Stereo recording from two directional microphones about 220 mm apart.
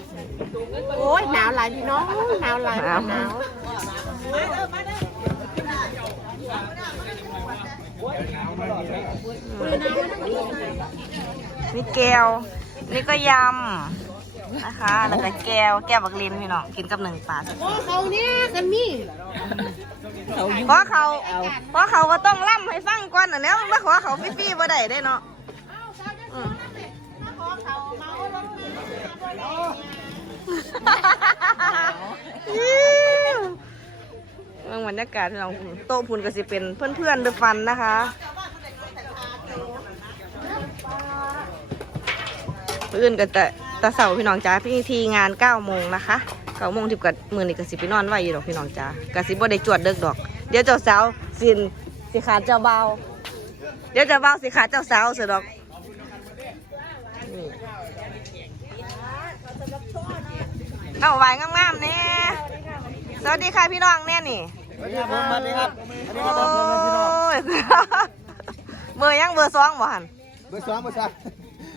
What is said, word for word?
โอ้ยหนาวหลายพี่น้องหนาวหลายหนาวนี่แก้วนี่ก็ยำนะคะแล้วก็แก้วแก้วบักลินพี่น้องกินกับหนึ่งปลาเพราะเขาเนี่ยกันนี่เพราะเขาเพราะเขาก็ต้องล่ำให้ฟังก่อนนะแล้วเมื่อขอเขาฟี่ๆบ่ได้ได้เนาะบรรยากาศที่เราโต๊ะพูนก็สิเป็นเพื่อนๆเดอะฟันนะคะอื่นก็จะตะเสาพี่น้องจ้าพี่ทีงานเก้าโมงนะคะเก้าโมงทิพย์กับมือนี่ก็สิไปนอนไว้อยู่ดอกพี่น้องจ้ากะสิบ่ได้จวดเด็กดอกเดี๋ยวเจ้าสาวสินสิขาดเจ้าเบาเดี๋ยวเจ้าเบาสิขาดเจ้าสาวเสียดอกเอาไว้งามๆเนี่ยสวัสดีค่ะพี่น้องแน่นี่สวัสดีครับสวัสดีครับอันนี้ก็ต้องพี่น้องเบอร์ยังเบอร์สองบ่หันเบอร์สองเบอร์สาม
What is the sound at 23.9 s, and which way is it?
Speech, 10° left (ahead or behind).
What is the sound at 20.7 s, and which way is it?
Speech, 10° left (ahead or behind).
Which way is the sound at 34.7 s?
5° left (ahead or behind).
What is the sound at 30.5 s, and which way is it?
Speech, 20° left (ahead or behind).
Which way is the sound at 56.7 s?
45° left (ahead or behind).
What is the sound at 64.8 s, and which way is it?
Speech, centre (ahead or behind).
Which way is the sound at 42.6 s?
Centre (ahead or behind).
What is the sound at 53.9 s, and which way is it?
Speech, 5° left (ahead or behind).